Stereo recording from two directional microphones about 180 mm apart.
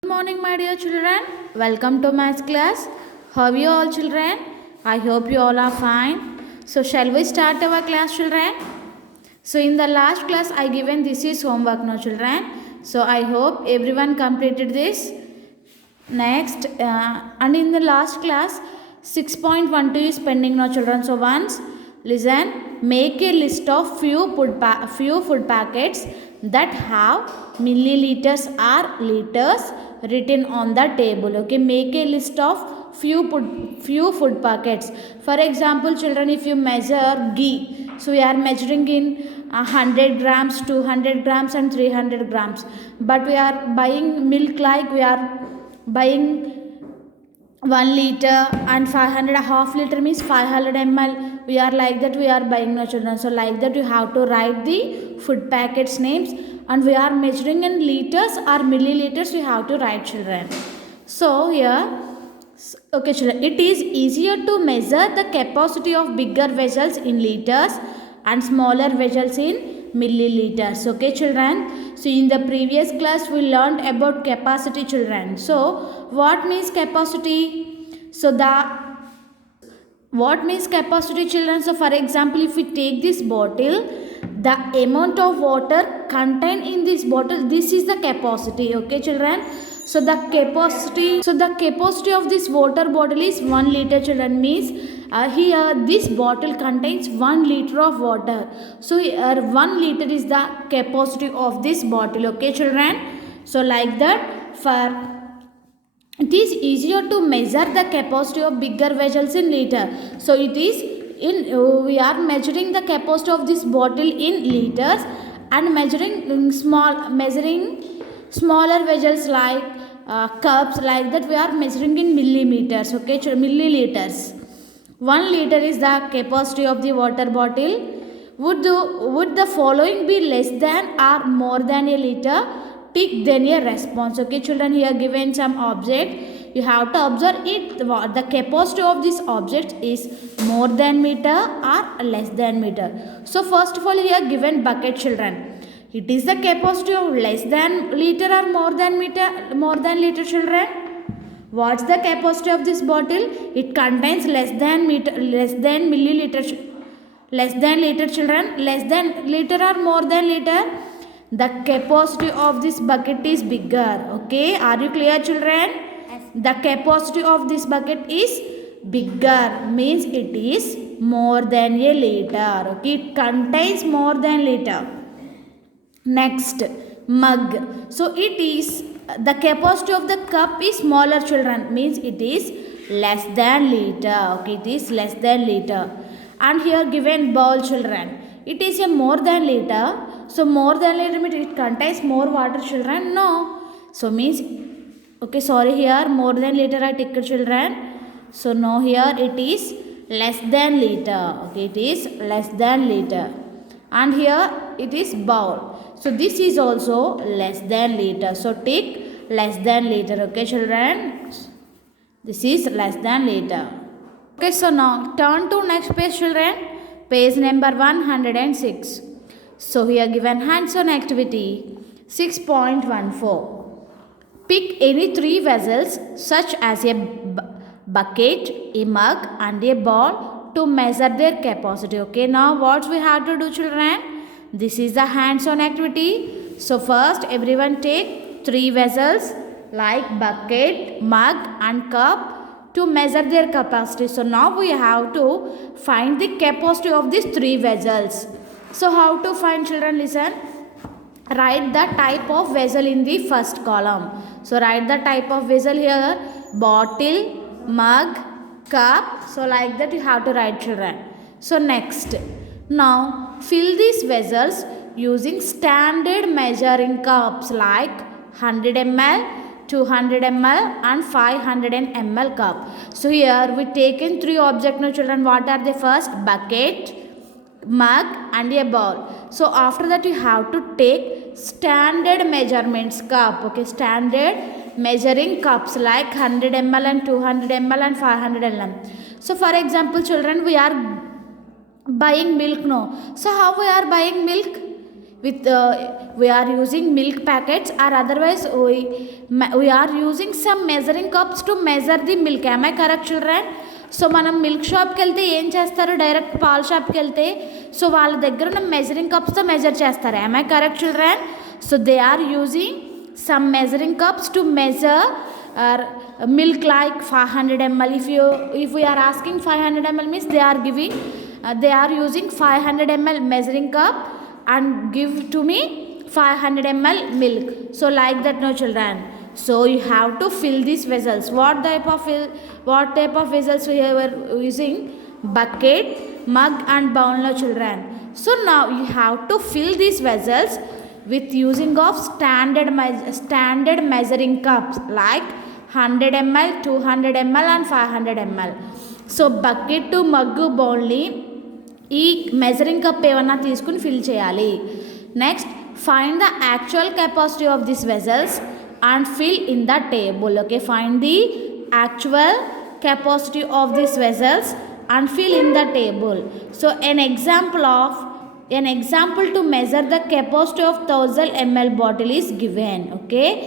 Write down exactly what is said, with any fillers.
Good morning, my dear children. Welcome to maths class. How are you all, children? I hope you all are fine. So shall we start our class, children? So in the last class I given this is homework now, children. So I hope everyone completed this. Next uh, and in the last class six point one two is pending now, children. So once listen, make a list of few food pa- few food packets that have milliliters or liters written on the table. Okay, make a list of few food, few food packets. For example, children, if you measure ghee, so we are measuring in one hundred grams, two hundred grams and three hundred grams, but we are buying milk like we are buying one liter and five hundred, a half liter means five hundred milliliters. We are like that we are buying no, children. So like that you have to write the food packets names, and we are measuring in liters or milliliters, we have to write, children. So here, okay, children, it is easier to measure the capacity of bigger vessels in liters and smaller vessels in milliliters. Okay, children. So in the previous class we learned about capacity, children. So what means capacity? So the what means capacity, children? So for example, if we take this bottle, the amount of water contained in this bottle, this is the capacity. Okay, children. So the capacity, so the capacity of this water bottle is one liter, children. Means uh, here this bottle contains one liter of water. So uh, one liter is the capacity of this bottle. Okay, children. So like that, for it is easier to measure the capacity of bigger vessels in liter. So it is in uh, we are measuring the capacity of this bottle in liters and measuring small measuring smaller vessels like uh, cups, like that we are measuring in millimeters. Okay, milliliters. One liter is the capacity of the water bottle. Would the would the following be less than or more than a liter? Tick then a response. Okay, children, here given some object, you have to observe it. The capacity of this object is more than meter or less than meter. So first of all, here given bucket, children, it is the capacity of less than liter or more than meter, more than liter, children. What's the capacity of this bottle? It contains less than meter, less than milliliter, less than liter, children. Less than liter or more than liter? The capacity of this bucket is bigger. Okay, are you clear, children? Yes. The capacity of this bucket is bigger, means it is more than a liter. Okay, it contains more than liter. Next, mug. So it is the capacity of the cup is smaller, children, means it is less than liter. Okay, it is less than liter. And here given bowl, children, it is a more than liter. So more than liter means it contains more water, children? No. So means Okay, sorry, here more than liter I take, children. So no, here it is less than liter. Okay, it is less than liter. And here it is bowl. So this is also less than liter. So take less than liter. Okay, children. This is less than liter. Okay, so now turn to next page, children. Page number one hundred six. So here given hands-on activity six point one four. Pick any three vessels such as a bucket, a mug and a bowl to measure their capacity. Okay, now what we have to do, children? This is the hands-on activity. So first everyone take three vessels like bucket, mug and cup to measure their capacity. So now we have to find the capacity of these three vessels. So how to find, children? Listen. Write the type of vessel in the first column. So write the type of vessel here. Bottle, mug, cup. So like that you have to write, children. So next. Now fill these vessels using standard measuring cups like one hundred milliliters, two hundred milliliters and five hundred milliliters cup. So here we taken three objects now, children. What are the first? Bucket, mug and a bowl. So after that you have to take standard measurements cup. Okay, standard measuring cups like one hundred milliliters and two hundred milliliters and five hundred milliliters. So for example, children, we are buying milk now. So how we are buying milk? With uh, we are using milk packets, or otherwise we, we are using some measuring cups to measure the milk. Am I correct, children? So మనం milk షాప్కి వెళ్తే ఏం చేస్తారు? Direct పాల షాప్కి వెళ్తే so వాళ్ళ దగ్గర ఉన్న మెజరింగ్ కప్స్తో మెజర్ చేస్తారు. am I correct, children? So they are using some measuring cups to measure milk like five hundred milliliters. if you if we are asking five hundred milliliters means they are giving uh, they are using five hundred milliliters measuring cup and give to me five hundred milliliters milk. So like that, no, children. So you have to fill these vessels. What type of fill, what type of vessels we are using? Bucket, mug and bowl, no, children. So now you have to fill these vessels with using of standard standard measuring cups like one hundred milliliters, two hundred milliliters and five hundred milliliters. So bucket to mug bowl ni ee measuring cup evanna teeskuni fill cheyali. Next, find the actual capacity of these vessels and fill in the table. Okay, find the actual capacity of these vessels and fill in the table. So an example of an example to measure the capacity of one thousand milliliter bottle is given. Okay,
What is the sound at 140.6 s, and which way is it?
A woman's voice, 40° right (ahead or behind).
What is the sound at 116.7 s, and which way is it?
A woman's voice, 30° right (ahead or behind).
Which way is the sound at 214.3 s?
50° right (ahead or behind).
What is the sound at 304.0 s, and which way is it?
A woman's voice, 40° right (ahead or behind).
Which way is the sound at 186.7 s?
40° right (ahead or behind).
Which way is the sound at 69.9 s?
30° right (ahead or behind).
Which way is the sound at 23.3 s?
35° right (ahead or behind).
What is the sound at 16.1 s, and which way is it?
A woman's voice, 45° right (ahead or behind).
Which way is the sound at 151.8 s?
35° right (ahead or behind).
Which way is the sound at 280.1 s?
45° right (ahead or behind).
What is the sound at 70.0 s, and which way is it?
A woman's voice, 35° right (ahead or behind).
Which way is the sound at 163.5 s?
40° right (ahead or behind).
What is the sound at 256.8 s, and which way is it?
A woman's voice, 50° right (ahead or behind).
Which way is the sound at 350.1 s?
40° right (ahead or behind).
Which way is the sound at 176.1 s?
35° right (ahead or behind).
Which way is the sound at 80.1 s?
40° right (ahead or behind).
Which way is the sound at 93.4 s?
35° right (ahead or behind).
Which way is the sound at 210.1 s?
35° right (ahead or behind).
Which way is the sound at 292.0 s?
45° right (ahead or behind).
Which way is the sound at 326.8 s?
45° right (ahead or behind).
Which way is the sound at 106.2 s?
35° right (ahead or behind).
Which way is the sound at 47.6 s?
40° right (ahead or behind).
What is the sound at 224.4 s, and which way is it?
A woman's voice, 45° right (ahead or behind).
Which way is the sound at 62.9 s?
35° right (ahead or behind).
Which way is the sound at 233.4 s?
50° right (ahead or behind).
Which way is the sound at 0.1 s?
45° right (ahead or behind).